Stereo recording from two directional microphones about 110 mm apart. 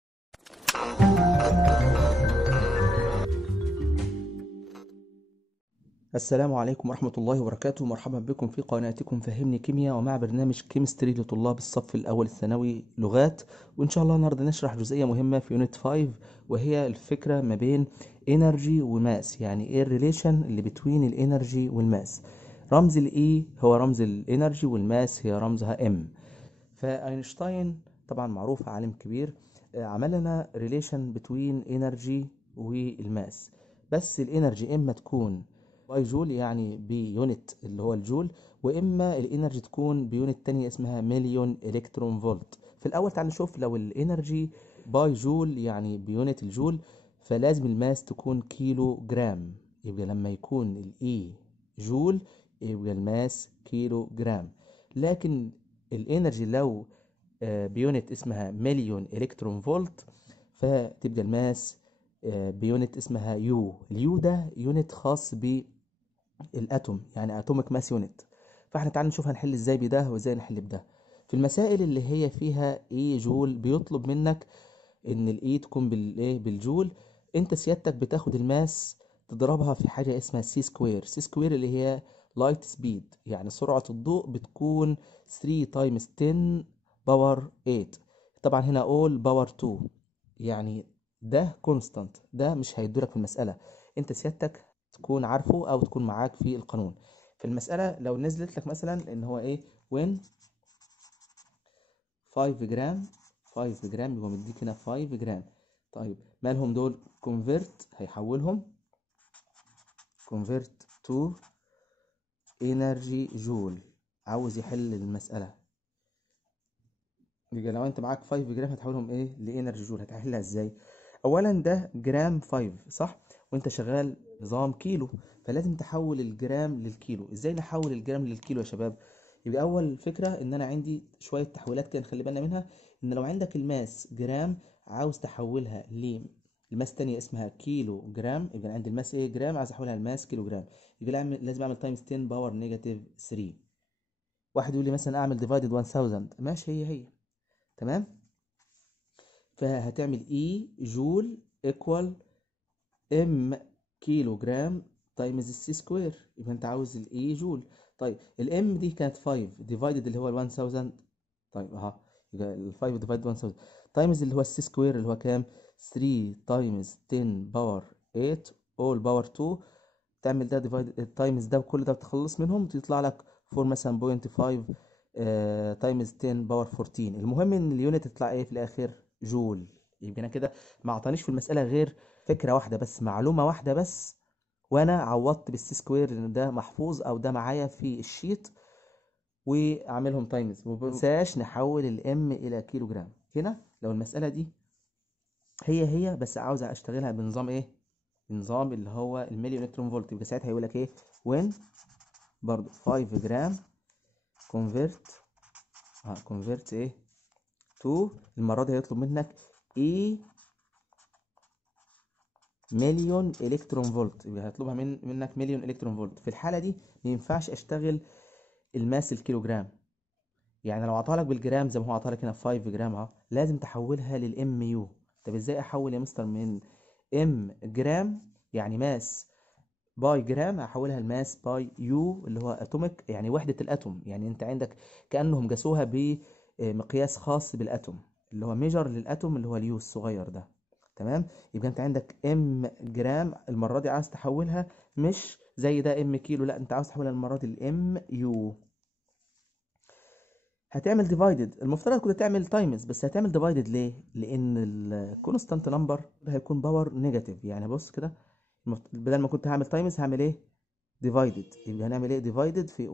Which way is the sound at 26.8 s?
Centre (ahead or behind).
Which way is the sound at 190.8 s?
25° left (ahead or behind).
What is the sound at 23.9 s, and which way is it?
Speech, 20° left (ahead or behind).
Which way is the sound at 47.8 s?
45° left (ahead or behind).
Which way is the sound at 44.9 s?
50° left (ahead or behind).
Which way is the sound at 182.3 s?
20° left (ahead or behind).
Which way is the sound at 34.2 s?
30° left (ahead or behind).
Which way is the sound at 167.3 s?
45° left (ahead or behind).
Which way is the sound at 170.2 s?
35° left (ahead or behind).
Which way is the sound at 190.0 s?
35° left (ahead or behind).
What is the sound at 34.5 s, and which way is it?
A man's voice, 40° left (ahead or behind).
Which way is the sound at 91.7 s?
70° left (ahead or behind).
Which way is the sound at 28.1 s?
30° left (ahead or behind).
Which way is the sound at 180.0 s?
15° left (ahead or behind).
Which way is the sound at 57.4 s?
10° left (ahead or behind).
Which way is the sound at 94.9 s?
45° left (ahead or behind).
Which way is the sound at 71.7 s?
40° left (ahead or behind).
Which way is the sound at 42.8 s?
30° left (ahead or behind).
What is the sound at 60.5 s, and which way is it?
Speech, 45° left (ahead or behind).